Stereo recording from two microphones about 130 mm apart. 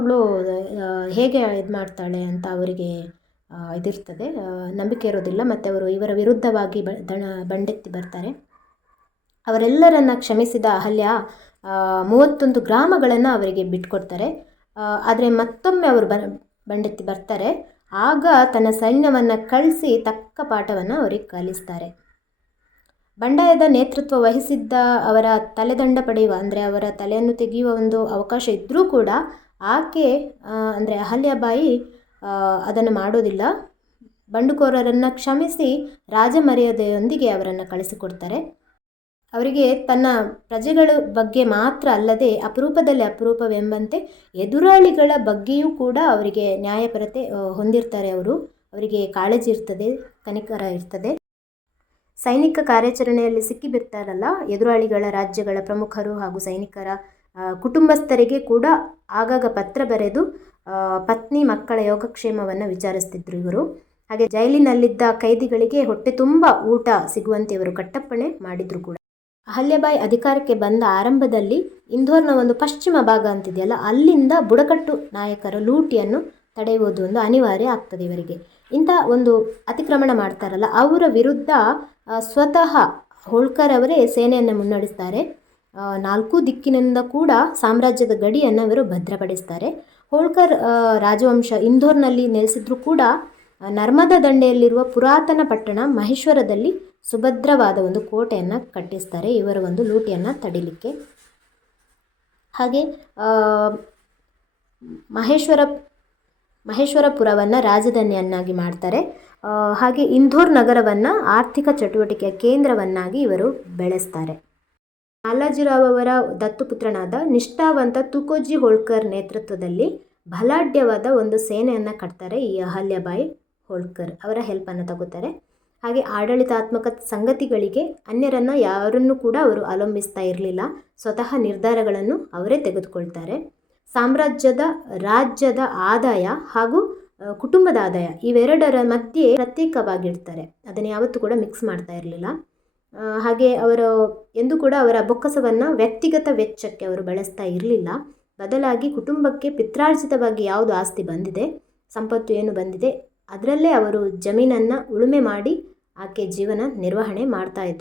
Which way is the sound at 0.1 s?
35° left (ahead or behind).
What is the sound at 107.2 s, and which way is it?
A woman's voice, 35° left (ahead or behind).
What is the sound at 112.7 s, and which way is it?
A woman's voice, centre (ahead or behind).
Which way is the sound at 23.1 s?
30° left (ahead or behind).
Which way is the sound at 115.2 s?
5° left (ahead or behind).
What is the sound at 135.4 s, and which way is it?
A woman's voice, centre (ahead or behind).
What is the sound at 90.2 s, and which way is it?
A woman's voice, 35° left (ahead or behind).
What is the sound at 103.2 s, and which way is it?
A woman's voice, 30° left (ahead or behind).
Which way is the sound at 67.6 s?
10° left (ahead or behind).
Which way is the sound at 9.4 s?
30° left (ahead or behind).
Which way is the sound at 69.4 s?
30° left (ahead or behind).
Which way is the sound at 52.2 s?
15° left (ahead or behind).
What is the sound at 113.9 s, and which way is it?
A woman's voice, 15° left (ahead or behind).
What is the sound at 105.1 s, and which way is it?
A woman's voice, 40° left (ahead or behind).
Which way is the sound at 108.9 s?
15° left (ahead or behind).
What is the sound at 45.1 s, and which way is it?
Speech, 35° left (ahead or behind).